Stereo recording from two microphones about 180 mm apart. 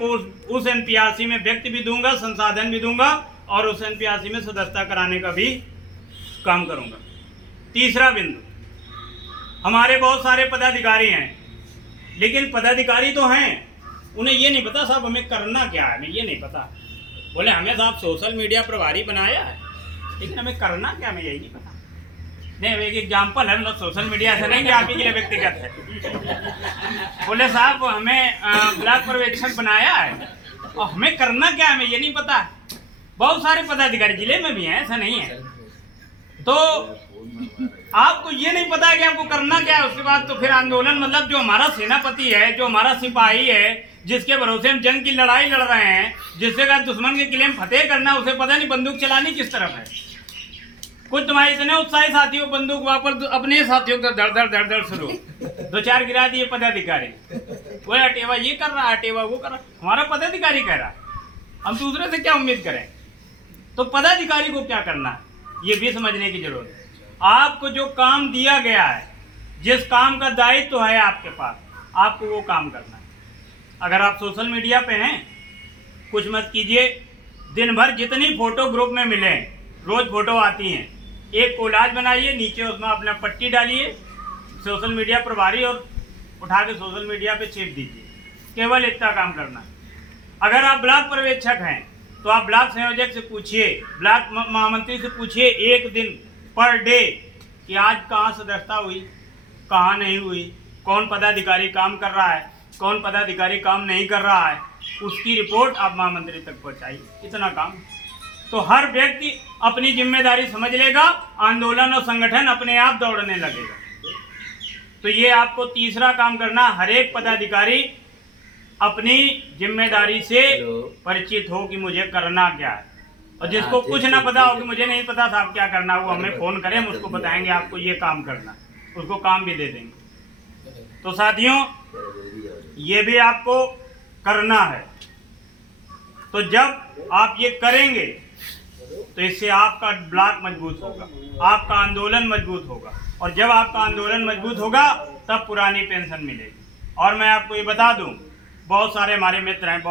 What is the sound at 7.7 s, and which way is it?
A man's voice, centre (ahead or behind).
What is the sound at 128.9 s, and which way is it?
A man's voice, 5° right (ahead or behind).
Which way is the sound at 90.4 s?
5° right (ahead or behind).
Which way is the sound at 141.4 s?
5° right (ahead or behind).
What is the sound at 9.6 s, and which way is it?
A man's voice, centre (ahead or behind).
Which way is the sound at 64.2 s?
5° right (ahead or behind).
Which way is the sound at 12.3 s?
10° right (ahead or behind).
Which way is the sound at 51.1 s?
5° right (ahead or behind).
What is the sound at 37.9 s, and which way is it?
A man's voice, 5° right (ahead or behind).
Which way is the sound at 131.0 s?
5° right (ahead or behind).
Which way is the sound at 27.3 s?
5° right (ahead or behind).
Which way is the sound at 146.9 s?
5° left (ahead or behind).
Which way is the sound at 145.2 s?
Centre (ahead or behind).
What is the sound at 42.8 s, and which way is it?
A man's voice, 5° right (ahead or behind).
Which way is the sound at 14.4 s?
25° right (ahead or behind).